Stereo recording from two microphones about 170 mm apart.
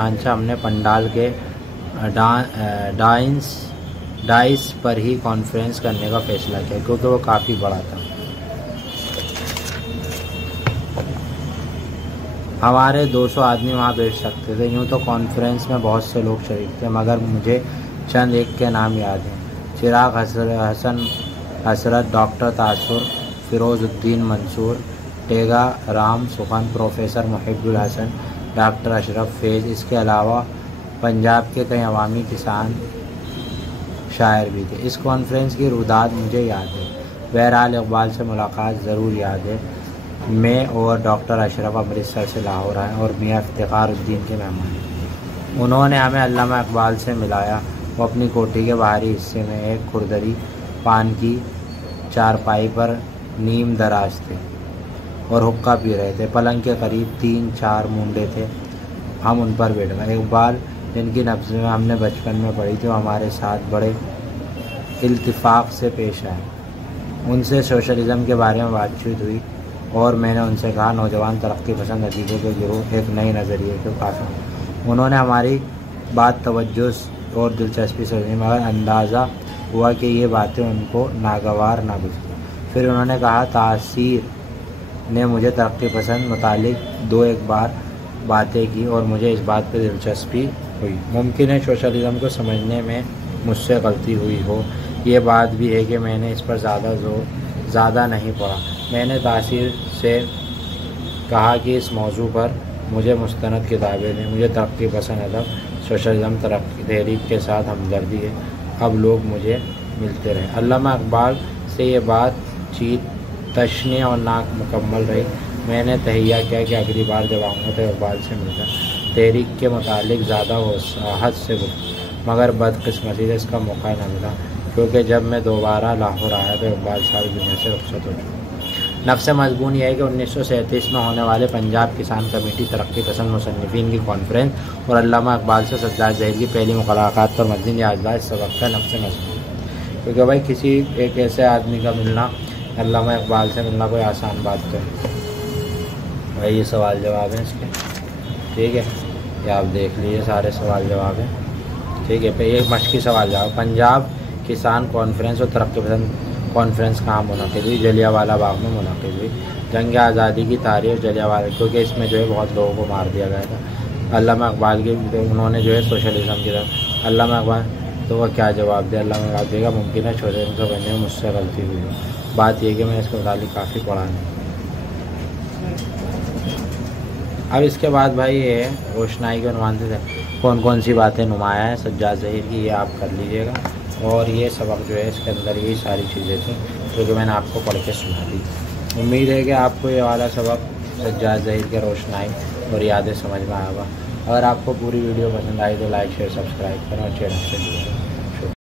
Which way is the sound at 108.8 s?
Centre (ahead or behind).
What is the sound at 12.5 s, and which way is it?
A man's voice, 10° left (ahead or behind).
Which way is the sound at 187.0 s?
Centre (ahead or behind).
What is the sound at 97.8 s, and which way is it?
Speech, 20° left (ahead or behind).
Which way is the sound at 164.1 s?
5° left (ahead or behind).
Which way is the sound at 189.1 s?
Centre (ahead or behind).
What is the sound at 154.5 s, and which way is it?
Speech, 5° right (ahead or behind).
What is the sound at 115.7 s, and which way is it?
A man's voice, centre (ahead or behind).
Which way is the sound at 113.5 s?
Centre (ahead or behind).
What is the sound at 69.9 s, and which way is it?
Speech, 15° left (ahead or behind).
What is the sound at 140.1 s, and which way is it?
A man's voice, 5° right (ahead or behind).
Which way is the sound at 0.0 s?
Centre (ahead or behind).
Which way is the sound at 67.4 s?
15° left (ahead or behind).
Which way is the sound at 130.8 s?
20° left (ahead or behind).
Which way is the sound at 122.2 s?
Centre (ahead or behind).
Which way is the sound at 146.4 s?
Centre (ahead or behind).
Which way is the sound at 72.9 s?
20° left (ahead or behind).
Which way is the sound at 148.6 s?
5° right (ahead or behind).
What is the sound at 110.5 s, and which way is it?
A man's voice, centre (ahead or behind).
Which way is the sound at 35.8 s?
20° left (ahead or behind).